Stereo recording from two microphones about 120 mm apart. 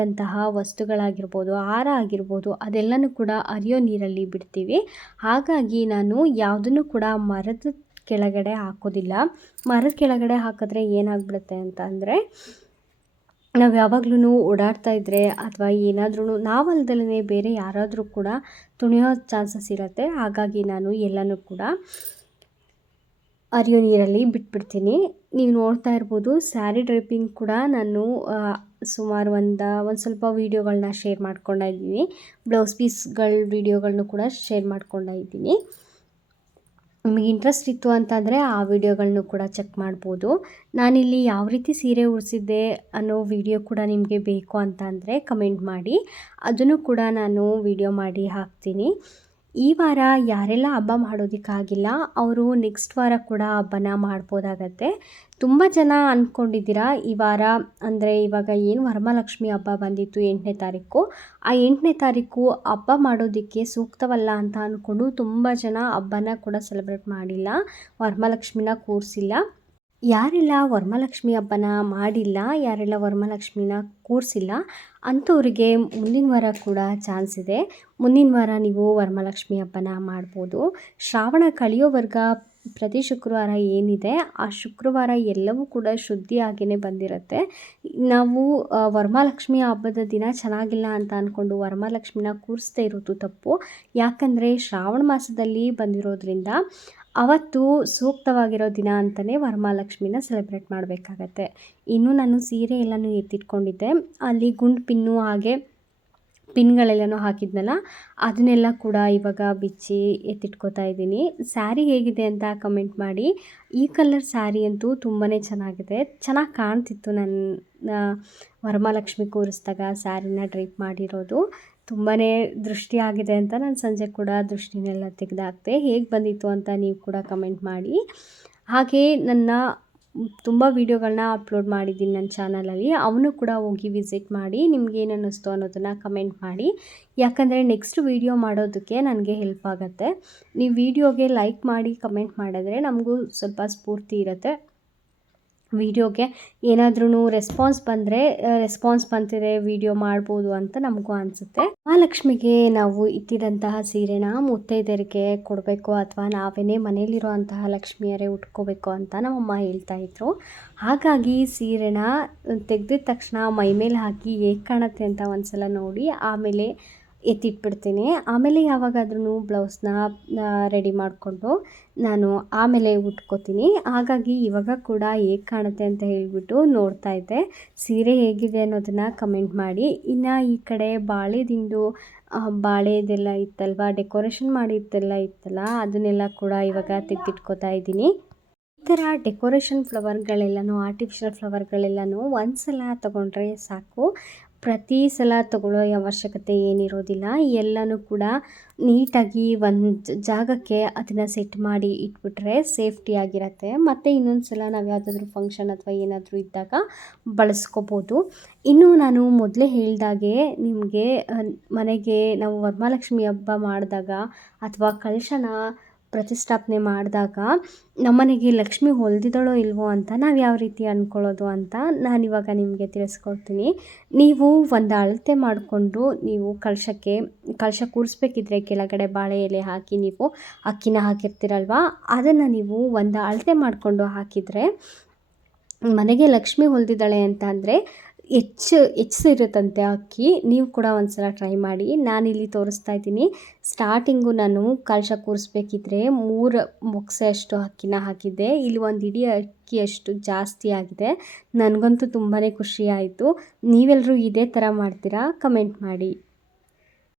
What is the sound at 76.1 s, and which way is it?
Speech, 35° right (ahead or behind).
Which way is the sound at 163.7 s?
20° right (ahead or behind).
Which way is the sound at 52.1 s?
15° right (ahead or behind).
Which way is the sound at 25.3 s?
5° right (ahead or behind).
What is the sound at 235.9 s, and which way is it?
A woman's voice, 30° right (ahead or behind).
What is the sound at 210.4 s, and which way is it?
A woman's voice, 15° right (ahead or behind).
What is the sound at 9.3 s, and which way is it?
A woman's voice, 15° right (ahead or behind).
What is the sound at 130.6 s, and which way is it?
A woman's voice, 15° right (ahead or behind).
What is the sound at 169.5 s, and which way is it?
A woman's voice, 25° right (ahead or behind).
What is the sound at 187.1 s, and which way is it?
Speech, 15° right (ahead or behind).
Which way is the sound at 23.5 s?
25° right (ahead or behind).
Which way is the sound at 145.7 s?
15° right (ahead or behind).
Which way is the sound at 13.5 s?
15° right (ahead or behind).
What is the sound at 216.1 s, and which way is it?
A woman's voice, 30° right (ahead or behind).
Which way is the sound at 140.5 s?
15° right (ahead or behind).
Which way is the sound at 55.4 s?
10° right (ahead or behind).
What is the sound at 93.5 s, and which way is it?
Speech, 15° right (ahead or behind).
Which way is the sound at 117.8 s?
15° right (ahead or behind).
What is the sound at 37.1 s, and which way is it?
A woman's voice, 25° right (ahead or behind).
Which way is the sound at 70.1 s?
20° right (ahead or behind).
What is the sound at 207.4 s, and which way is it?
Speech, 20° right (ahead or behind).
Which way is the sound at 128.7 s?
10° right (ahead or behind).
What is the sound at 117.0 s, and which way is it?
A woman's voice, 15° right (ahead or behind).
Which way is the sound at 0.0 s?
20° right (ahead or behind).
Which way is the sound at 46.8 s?
15° right (ahead or behind).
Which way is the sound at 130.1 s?
5° right (ahead or behind).